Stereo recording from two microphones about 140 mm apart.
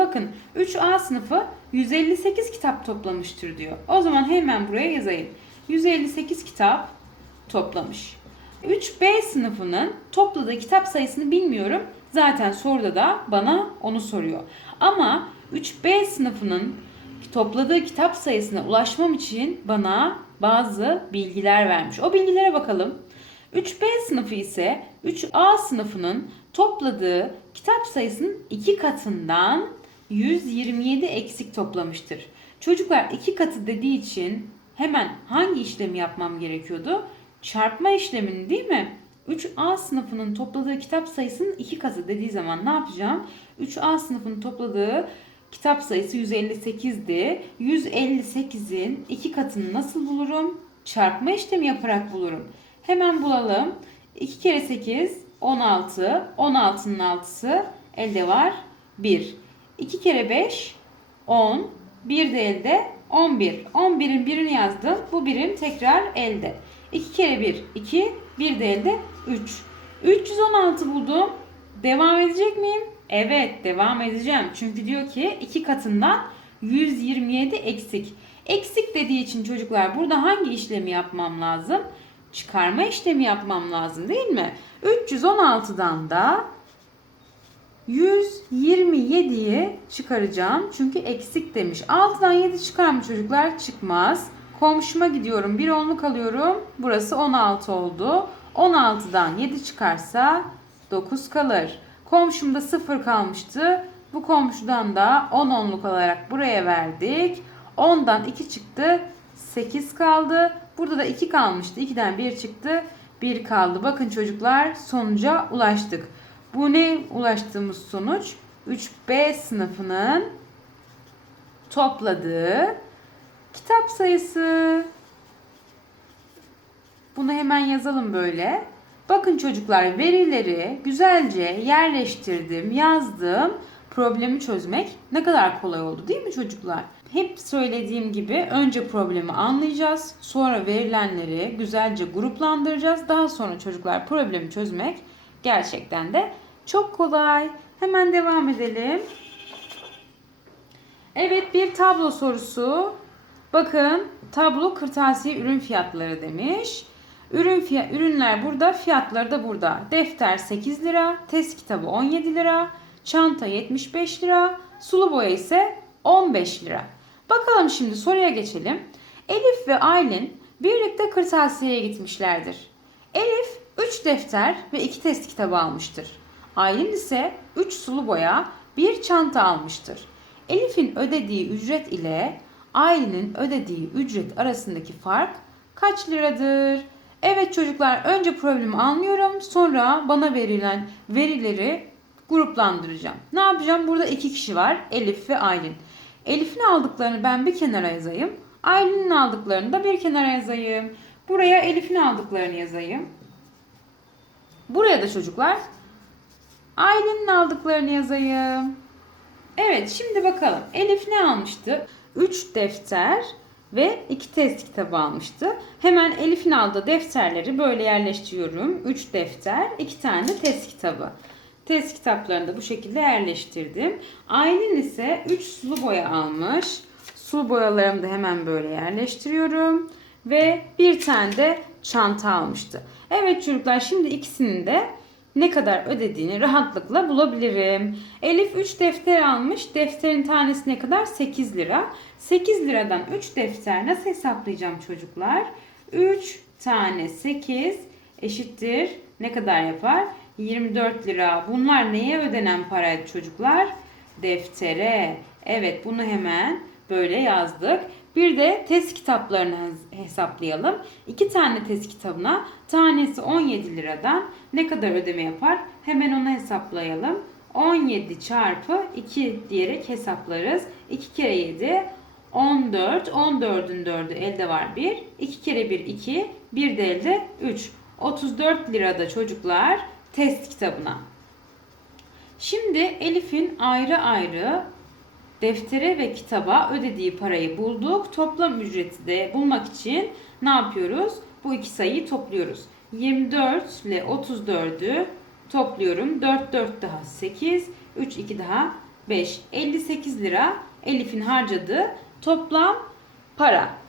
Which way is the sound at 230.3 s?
40° right (ahead or behind).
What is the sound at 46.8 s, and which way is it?
A woman's voice, 45° right (ahead or behind).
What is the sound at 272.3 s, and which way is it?
A woman's voice, 50° right (ahead or behind).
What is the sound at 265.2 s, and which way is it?
A woman's voice, 50° right (ahead or behind).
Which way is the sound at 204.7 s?
30° right (ahead or behind).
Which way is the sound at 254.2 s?
50° right (ahead or behind).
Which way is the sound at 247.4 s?
55° right (ahead or behind).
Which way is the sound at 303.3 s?
30° right (ahead or behind).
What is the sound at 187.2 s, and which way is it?
Speech, 25° right (ahead or behind).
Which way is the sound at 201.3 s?
60° right (ahead or behind).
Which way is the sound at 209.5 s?
55° right (ahead or behind).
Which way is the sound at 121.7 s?
20° right (ahead or behind).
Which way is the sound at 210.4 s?
50° right (ahead or behind).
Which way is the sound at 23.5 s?
45° right (ahead or behind).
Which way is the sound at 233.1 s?
40° right (ahead or behind).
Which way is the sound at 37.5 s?
45° right (ahead or behind).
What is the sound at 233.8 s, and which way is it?
A woman's voice, 35° right (ahead or behind).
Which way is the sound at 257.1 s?
50° right (ahead or behind).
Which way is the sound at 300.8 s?
50° right (ahead or behind).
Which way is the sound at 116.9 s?
20° right (ahead or behind).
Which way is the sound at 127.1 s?
20° right (ahead or behind).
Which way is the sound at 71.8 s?
45° right (ahead or behind).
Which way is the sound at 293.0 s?
50° right (ahead or behind).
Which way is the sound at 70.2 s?
45° right (ahead or behind).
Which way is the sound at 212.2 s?
25° right (ahead or behind).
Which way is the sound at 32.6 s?
50° right (ahead or behind).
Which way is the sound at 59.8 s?
45° right (ahead or behind).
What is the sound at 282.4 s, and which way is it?
A woman's voice, 45° right (ahead or behind).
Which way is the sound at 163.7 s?
25° right (ahead or behind).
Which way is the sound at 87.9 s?
25° right (ahead or behind).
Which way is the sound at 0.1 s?
55° right (ahead or behind).